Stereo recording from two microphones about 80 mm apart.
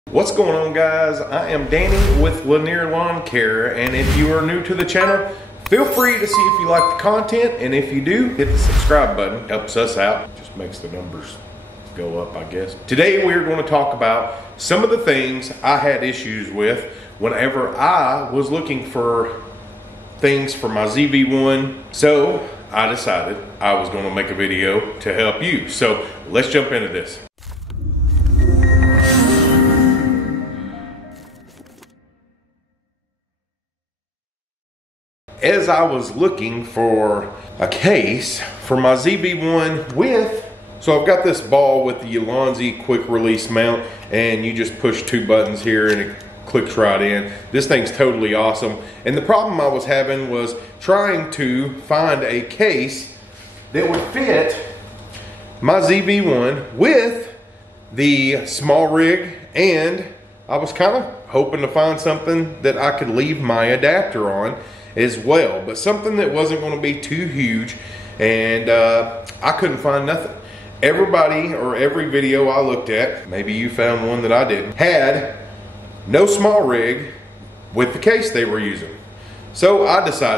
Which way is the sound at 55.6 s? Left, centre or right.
Centre.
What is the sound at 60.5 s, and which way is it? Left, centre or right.
A man's voice, centre.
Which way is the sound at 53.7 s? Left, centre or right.
Centre.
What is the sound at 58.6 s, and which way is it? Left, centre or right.
Speech, centre.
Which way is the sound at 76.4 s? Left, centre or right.
Centre.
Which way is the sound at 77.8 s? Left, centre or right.
Centre.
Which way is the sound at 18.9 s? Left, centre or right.
Centre.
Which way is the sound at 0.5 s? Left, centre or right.
Centre.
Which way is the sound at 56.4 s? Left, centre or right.
Centre.